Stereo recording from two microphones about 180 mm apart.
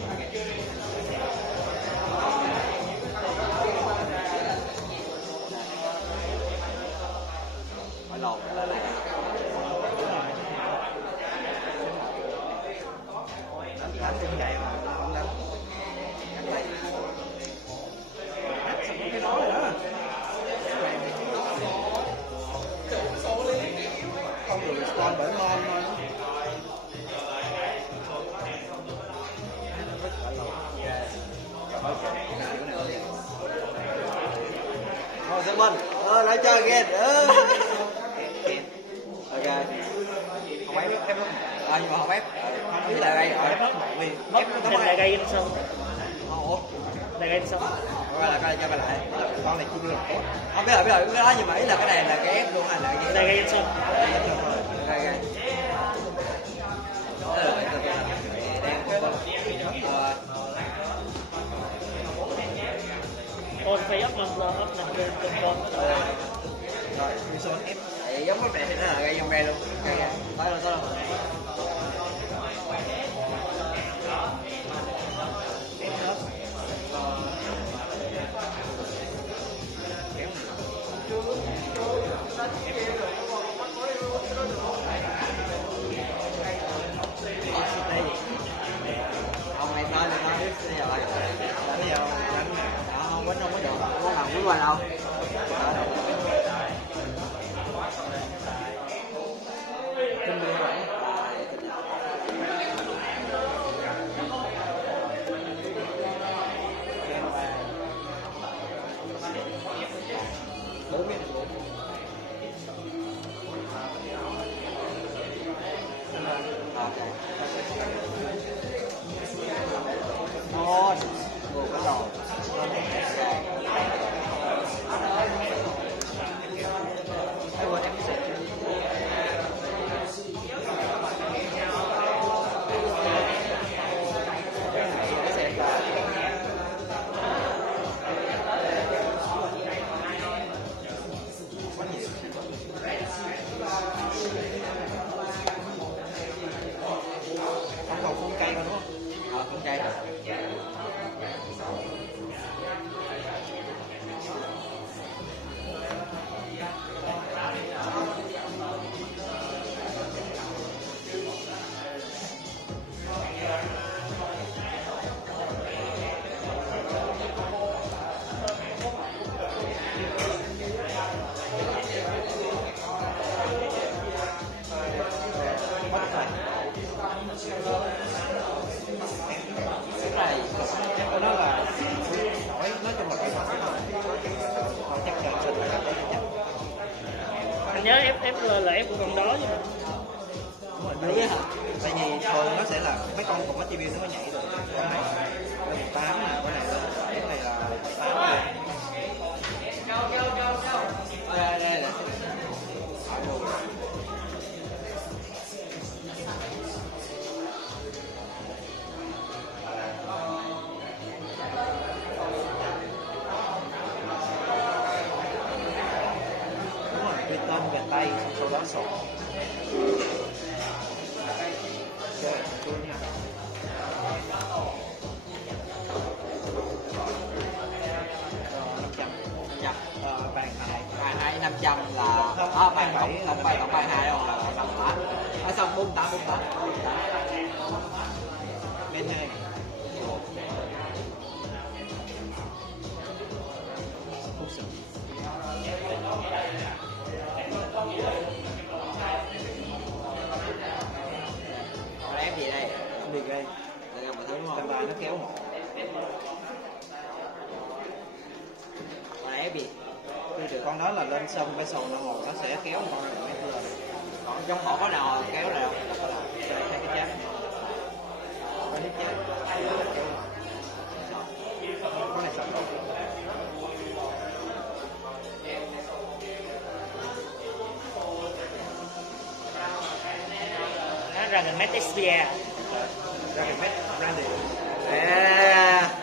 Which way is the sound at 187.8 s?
50° left (ahead or behind).